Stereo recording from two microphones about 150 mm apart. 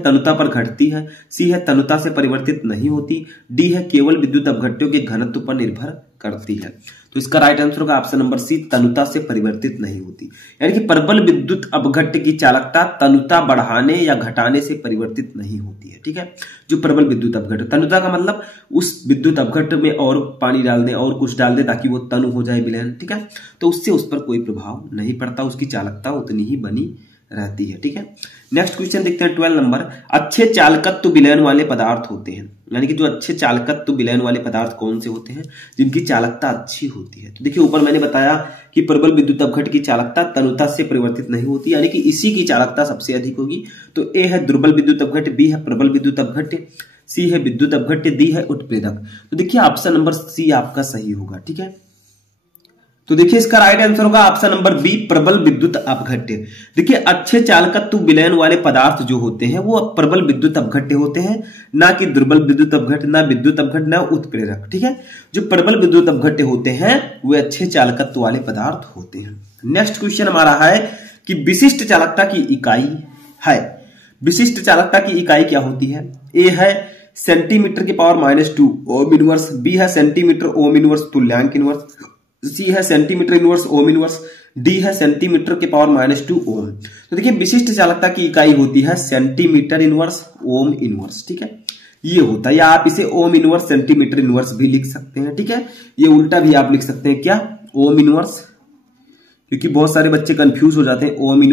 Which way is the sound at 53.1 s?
25° left (ahead or behind).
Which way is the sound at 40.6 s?
15° left (ahead or behind).